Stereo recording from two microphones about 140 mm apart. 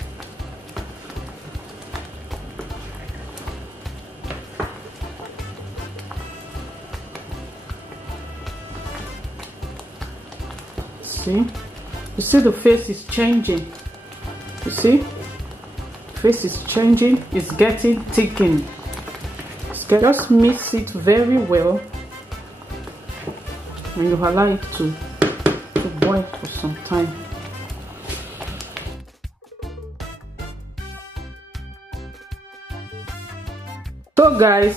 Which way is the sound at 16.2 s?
15° right (ahead or behind).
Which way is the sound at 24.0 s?
20° right (ahead or behind).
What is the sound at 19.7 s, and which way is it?
Speech, 15° right (ahead or behind).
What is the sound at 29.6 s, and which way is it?
Music, centre (ahead or behind).